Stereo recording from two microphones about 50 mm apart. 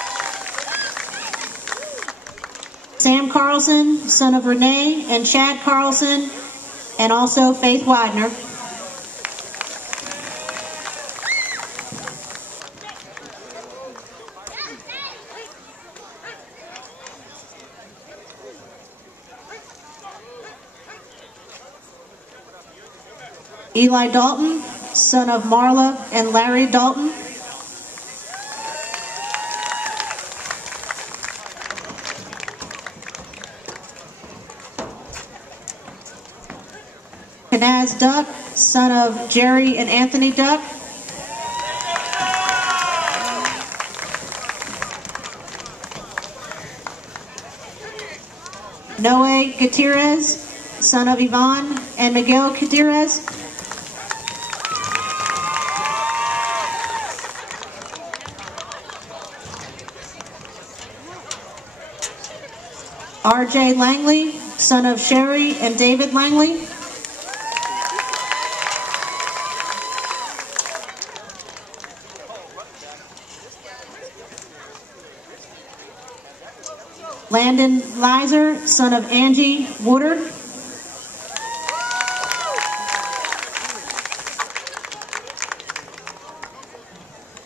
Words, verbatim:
Sam Carlson, son of Renee and Chad Carlson, and also Faith Widener. Eli Dalton, son of Marla and Larry Dalton. Kanaz Duck, son of Jerry and Anthony Duck. Noe Gutierrez, son of Yvonne and Miguel Gutierrez. R J Langley, son of Sherry and David Langley. Landon Lizer, son of Angie Woodard.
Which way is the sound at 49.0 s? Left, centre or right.
Right.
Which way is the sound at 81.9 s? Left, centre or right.
Right.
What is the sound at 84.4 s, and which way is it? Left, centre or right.
Run, centre.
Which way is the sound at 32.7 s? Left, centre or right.
Centre.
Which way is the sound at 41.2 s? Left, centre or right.
Right.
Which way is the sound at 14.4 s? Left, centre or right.
Right.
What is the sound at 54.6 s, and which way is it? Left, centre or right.
Run, right.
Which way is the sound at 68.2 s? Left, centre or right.
Right.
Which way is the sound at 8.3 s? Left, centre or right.
Left.